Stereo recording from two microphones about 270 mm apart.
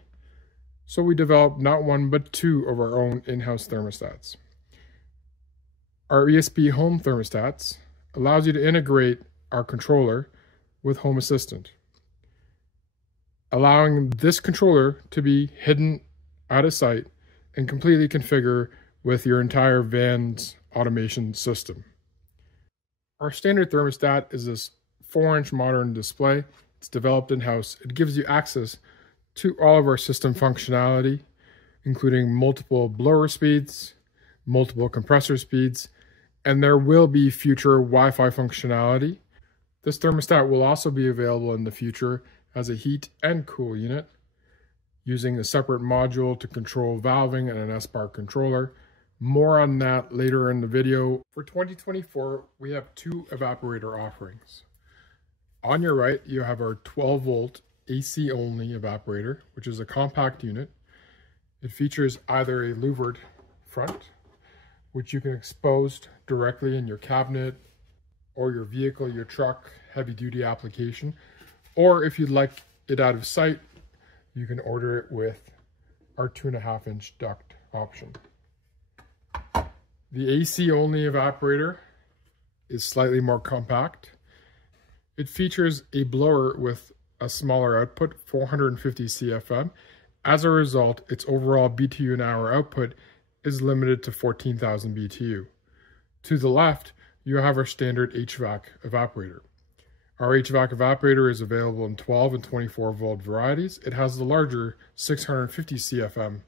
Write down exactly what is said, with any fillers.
So we developed not one but two of our own in-house thermostats. Our E S P Home Thermostats allows you to integrate our controller with Home Assistant, allowing this controller to be hidden out of sight and completely configure with your entire van's automation system. Our standard thermostat is this four inch modern display. It's developed in-house. It gives you access to all of our system functionality, including multiple blower speeds, multiple compressor speeds, and there will be future Wi-Fi functionality. This thermostat will also be available in the future as a heat and cool unit, using a separate module to control valving and an S bar controller. More on that later in the video. For twenty twenty-four, we have two evaporator offerings. On your right, you have our twelve volt A C only evaporator, which is a compact unit. It features either a louvered front, which you can expose directly in your cabinet or your vehicle, your truck, heavy duty application. Or if you'd like it out of sight, you can order it with our two and a half inch duct option. The A C only evaporator is slightly more compact. It features a blower with a smaller output, four hundred fifty C F M. As a result, its overall B T U an hour output is limited to fourteen thousand B T U. To the left, you have our standard H V A C evaporator. Our H V A C evaporator is available in twelve and twenty-four volt varieties. It has the larger six hundred fifty C F M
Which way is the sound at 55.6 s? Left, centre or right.
Left.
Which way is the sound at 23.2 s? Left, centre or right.
Left.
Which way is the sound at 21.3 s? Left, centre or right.
Left.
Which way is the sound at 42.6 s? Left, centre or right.
Left.